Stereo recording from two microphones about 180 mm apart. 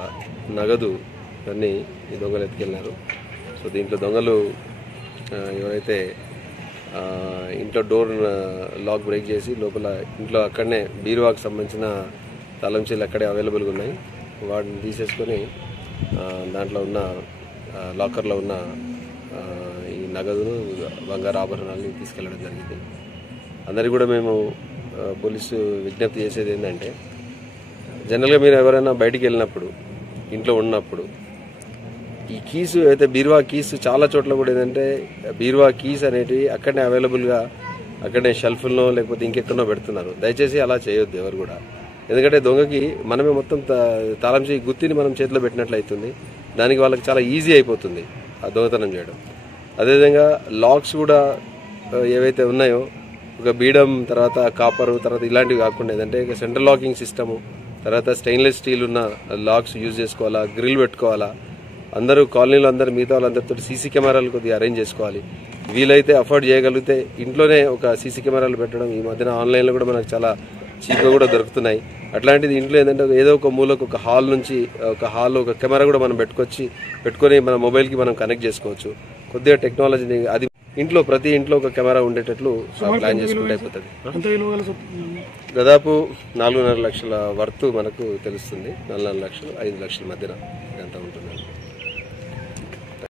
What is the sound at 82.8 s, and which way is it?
A man's voice, 25° right (ahead or behind).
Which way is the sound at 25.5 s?
5° left (ahead or behind).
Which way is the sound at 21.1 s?
5° left (ahead or behind).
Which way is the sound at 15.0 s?
Centre (ahead or behind).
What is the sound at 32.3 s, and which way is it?
A man's voice, 5° left (ahead or behind).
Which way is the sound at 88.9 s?
Centre (ahead or behind).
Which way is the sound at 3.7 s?
5° left (ahead or behind).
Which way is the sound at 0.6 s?
10° left (ahead or behind).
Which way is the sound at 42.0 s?
5° left (ahead or behind).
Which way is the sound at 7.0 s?
5° left (ahead or behind).